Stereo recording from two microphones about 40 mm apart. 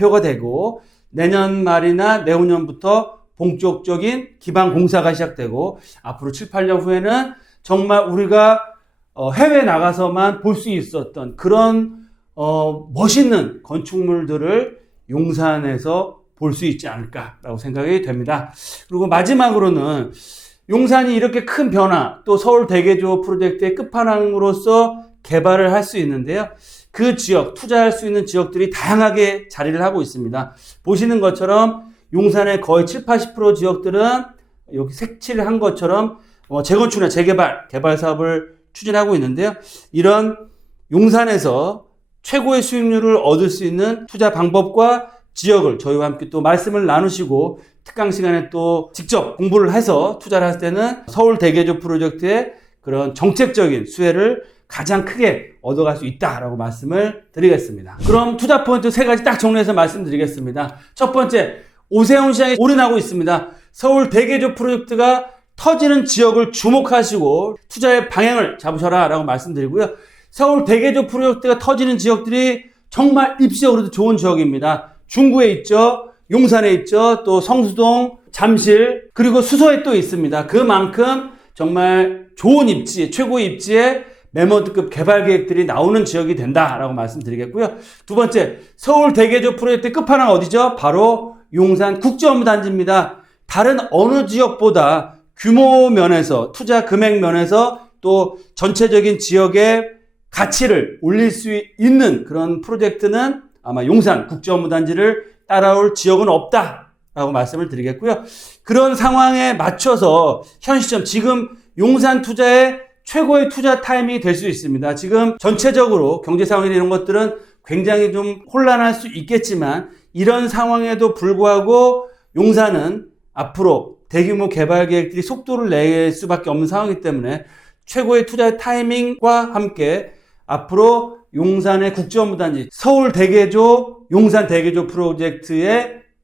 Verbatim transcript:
표가 되고 내년 말이나 내후년부터 본격적인 기반 공사가 시작되고 앞으로 칠, 팔 년 후에는 정말 우리가 해외 나가서만 볼 수 있었던 그런 어, 멋있는 건축물들을 용산에서 볼 수 있지 않을까라고 생각이 됩니다. 그리고 마지막으로는 용산이 이렇게 큰 변화, 또 서울 대개조 프로젝트의 끝판왕으로서 개발을 할 수 있는데요. 그 지역, 투자할 수 있는 지역들이 다양하게 자리를 하고 있습니다. 보시는 것처럼 용산의 거의 칠십, 팔십 퍼센트 지역들은 여기 색칠을 한 것처럼 재건축이나 재개발, 개발 사업을 추진하고 있는데요. 이런 용산에서 최고의 수익률을 얻을 수 있는 투자 방법과 지역을 저희와 함께 또 말씀을 나누시고 특강 시간에 또 직접 공부를 해서 투자를 할 때는 서울 대개조 프로젝트의 그런 정책적인 수혜를 가장 크게 얻어갈 수 있다라고 말씀을 드리겠습니다. 그럼 투자 포인트 세 가지 딱 정리해서 말씀드리겠습니다. 첫 번째, 오세훈 시장이 올인하고 있습니다. 서울 대개조 프로젝트가 터지는 지역을 주목하시고 투자의 방향을 잡으셔라 라고 말씀드리고요. 서울 대개조 프로젝트가 터지는 지역들이 정말 입지적으로도 좋은 지역입니다. 중구에 있죠. 용산에 있죠. 또 성수동, 잠실, 그리고 수서에 또 있습니다. 그만큼 정말 좋은 입지, 최고의 입지에 메모드급 개발 계획들이 나오는 지역이 된다라고 말씀드리겠고요. 두 번째, 서울 대개조 프로젝트 끝판왕 어디죠? 바로 용산 국제업무단지입니다. 다른 어느 지역보다 규모 면에서, 투자 금액 면에서 또 전체적인 지역의 가치를 올릴 수 있는 그런 프로젝트는 아마 용산 국제업무단지를 따라올 지역은 없다라고 말씀을 드리겠고요. 그런 상황에 맞춰서 현 시점 지금 용산 투자의 최고의 투자 타이밍이 될 수 있습니다. 지금 전체적으로 경제 상황이나 이런 것들은 굉장히 좀 혼란할 수 있겠지만 이런 상황에도 불구하고 용산은 앞으로 대규모 개발 계획들이 속도를 낼 수밖에 없는 상황이기 때문에 최고의 투자 타이밍과 함께 앞으로 용산의 국제업무단지, 서울 대개조, 용산 대개조 프로젝트의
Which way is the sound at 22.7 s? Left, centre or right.
Centre.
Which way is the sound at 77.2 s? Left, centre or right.
Centre.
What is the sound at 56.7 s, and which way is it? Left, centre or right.
Speech, centre.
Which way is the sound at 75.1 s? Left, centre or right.
Left.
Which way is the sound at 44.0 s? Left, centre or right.
Left.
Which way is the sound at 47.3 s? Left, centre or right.
Centre.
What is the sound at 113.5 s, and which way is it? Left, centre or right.
Speech, centre.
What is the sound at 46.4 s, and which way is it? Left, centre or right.
Speech, centre.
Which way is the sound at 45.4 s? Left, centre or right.
Centre.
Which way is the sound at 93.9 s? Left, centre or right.
Centre.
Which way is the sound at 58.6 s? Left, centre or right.
Centre.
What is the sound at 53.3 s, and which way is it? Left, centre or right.
Speech, centre.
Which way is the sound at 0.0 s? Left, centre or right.
Centre.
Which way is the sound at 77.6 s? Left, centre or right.
Left.